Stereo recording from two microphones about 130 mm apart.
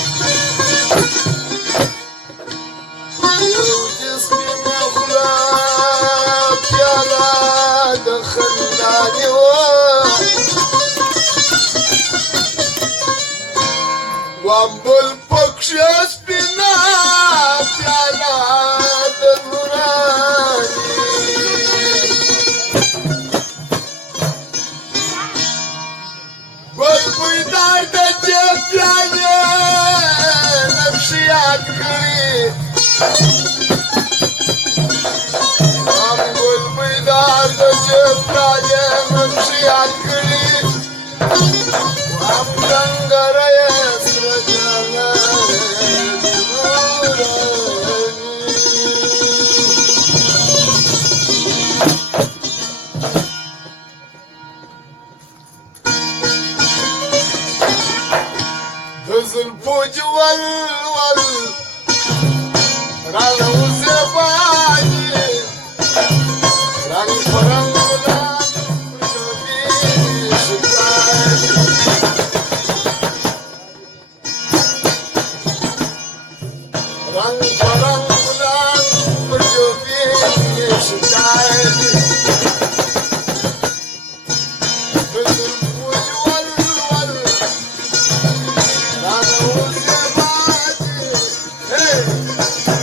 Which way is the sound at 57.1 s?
15° left (ahead or behind).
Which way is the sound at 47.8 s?
10° left (ahead or behind).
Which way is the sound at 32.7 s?
10° left (ahead or behind).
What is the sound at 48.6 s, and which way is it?
Music, 50° left (ahead or behind).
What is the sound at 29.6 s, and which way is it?
Music, 10° left (ahead or behind).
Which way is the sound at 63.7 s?
15° left (ahead or behind).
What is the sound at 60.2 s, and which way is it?
Male singing, 10° left (ahead or behind).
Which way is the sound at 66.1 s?
15° left (ahead or behind).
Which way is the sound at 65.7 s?
Centre (ahead or behind).